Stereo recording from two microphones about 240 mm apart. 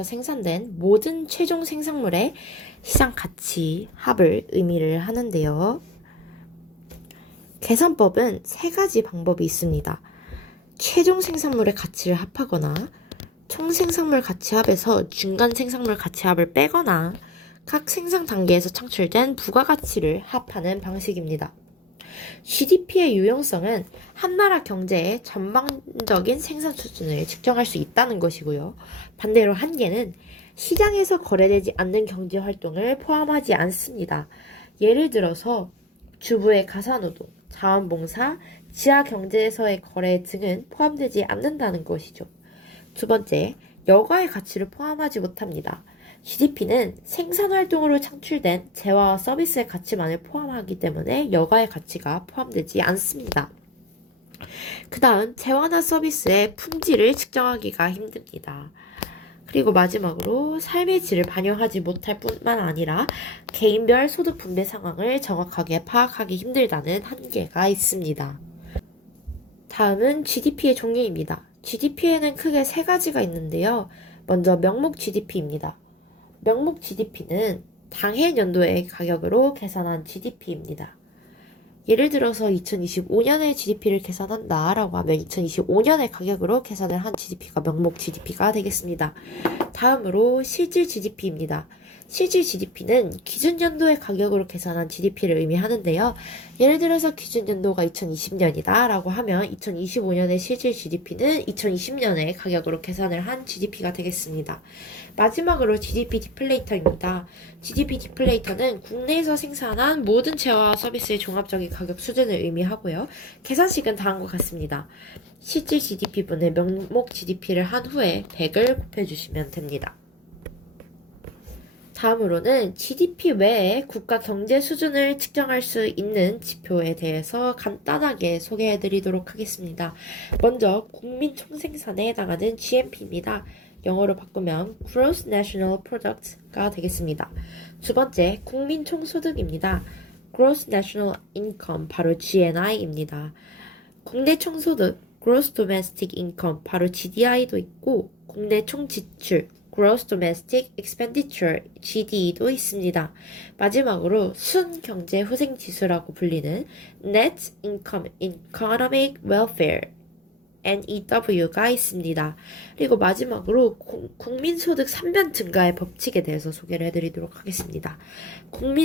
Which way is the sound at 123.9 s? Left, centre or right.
Left.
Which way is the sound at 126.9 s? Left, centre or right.
Left.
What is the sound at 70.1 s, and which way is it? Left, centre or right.
A woman's voice, left.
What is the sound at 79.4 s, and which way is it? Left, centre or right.
Speech, left.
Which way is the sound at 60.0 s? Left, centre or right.
Left.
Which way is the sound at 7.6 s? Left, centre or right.
Left.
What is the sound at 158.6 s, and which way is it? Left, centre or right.
A woman's voice, left.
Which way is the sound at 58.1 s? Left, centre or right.
Left.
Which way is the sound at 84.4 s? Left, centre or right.
Left.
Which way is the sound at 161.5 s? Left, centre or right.
Left.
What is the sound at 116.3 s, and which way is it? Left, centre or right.
A woman's voice, left.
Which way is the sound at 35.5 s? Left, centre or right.
Left.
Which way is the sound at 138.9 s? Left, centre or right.
Left.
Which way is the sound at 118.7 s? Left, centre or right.
Left.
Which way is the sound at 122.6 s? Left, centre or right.
Left.